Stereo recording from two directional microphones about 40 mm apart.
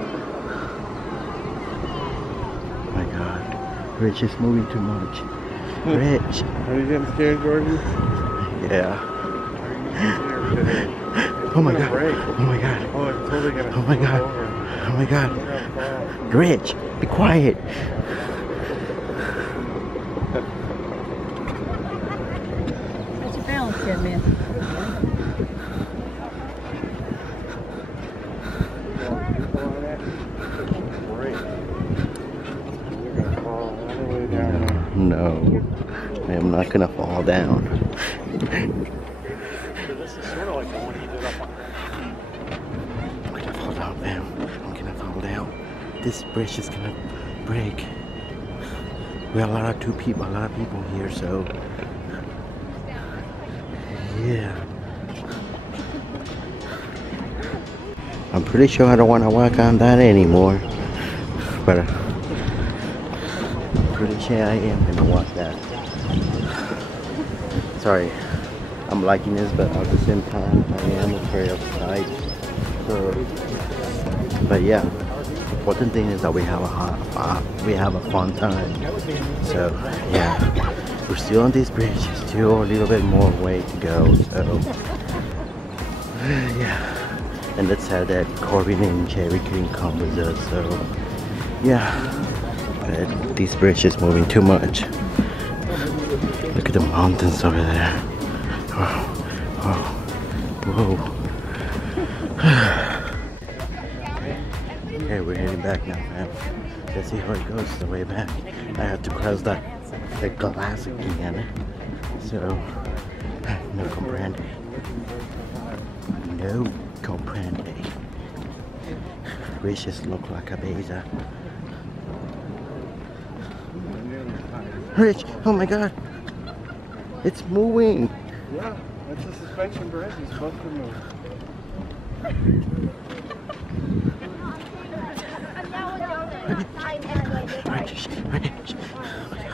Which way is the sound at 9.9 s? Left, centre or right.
Right.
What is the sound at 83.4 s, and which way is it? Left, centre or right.
Speech, centre.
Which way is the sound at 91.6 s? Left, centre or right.
Centre.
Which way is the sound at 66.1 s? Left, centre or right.
Centre.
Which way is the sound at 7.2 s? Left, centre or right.
Right.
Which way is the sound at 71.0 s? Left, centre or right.
Centre.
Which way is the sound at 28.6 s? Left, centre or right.
Right.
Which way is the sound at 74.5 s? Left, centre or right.
Centre.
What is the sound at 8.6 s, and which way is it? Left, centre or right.
Speech, centre.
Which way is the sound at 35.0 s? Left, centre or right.
Right.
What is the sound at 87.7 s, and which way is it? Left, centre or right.
Speech, centre.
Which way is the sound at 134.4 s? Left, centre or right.
Centre.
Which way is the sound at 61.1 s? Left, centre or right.
Centre.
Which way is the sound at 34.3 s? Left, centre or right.
Right.